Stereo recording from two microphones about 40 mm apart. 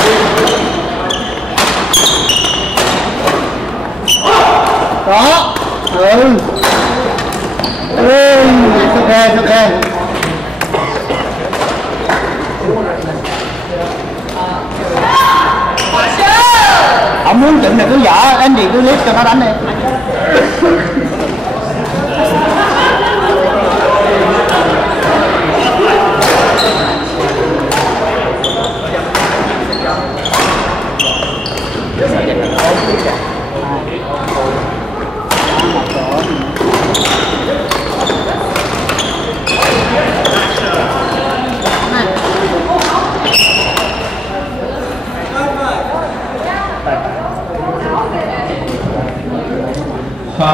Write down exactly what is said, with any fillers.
Đó. Ừ. Ừ. Ok, ok. Ông muốn chừng này cứ dở, anh gì cứ liếc cho nó đánh đi.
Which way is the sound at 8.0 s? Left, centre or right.
Right.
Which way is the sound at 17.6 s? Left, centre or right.
Right.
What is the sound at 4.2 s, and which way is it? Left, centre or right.
Basketball bounce, centre.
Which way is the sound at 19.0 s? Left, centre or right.
Right.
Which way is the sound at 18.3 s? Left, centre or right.
Right.